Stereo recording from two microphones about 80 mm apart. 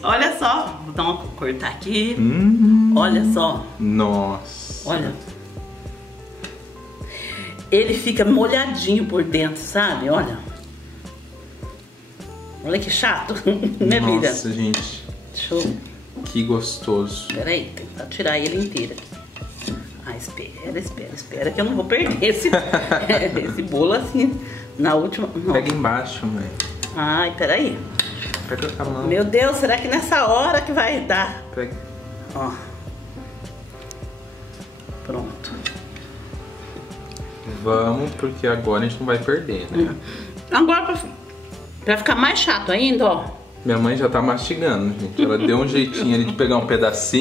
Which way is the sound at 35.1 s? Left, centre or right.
Left.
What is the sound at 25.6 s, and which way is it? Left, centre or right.
Speech, centre.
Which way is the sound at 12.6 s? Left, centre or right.
Left.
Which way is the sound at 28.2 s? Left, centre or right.
Left.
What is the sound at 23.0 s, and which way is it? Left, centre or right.
Speech, left.